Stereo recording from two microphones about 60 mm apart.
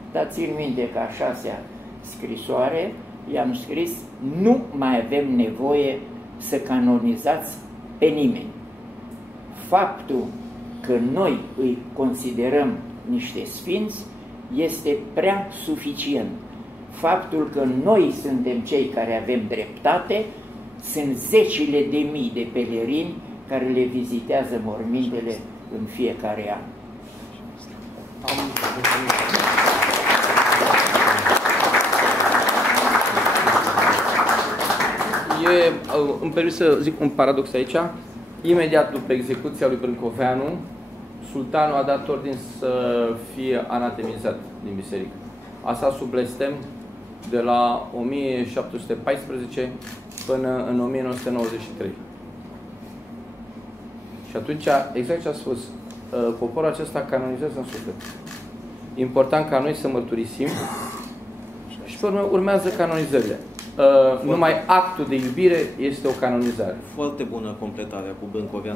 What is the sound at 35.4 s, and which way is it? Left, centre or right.
A man's voice, centre.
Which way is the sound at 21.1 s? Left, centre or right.
Right.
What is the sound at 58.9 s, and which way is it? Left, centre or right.
Speech, centre.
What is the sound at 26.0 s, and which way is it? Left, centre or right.
Speech, right.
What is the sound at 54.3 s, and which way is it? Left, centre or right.
Speech, centre.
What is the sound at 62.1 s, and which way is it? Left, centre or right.
Speech, centre.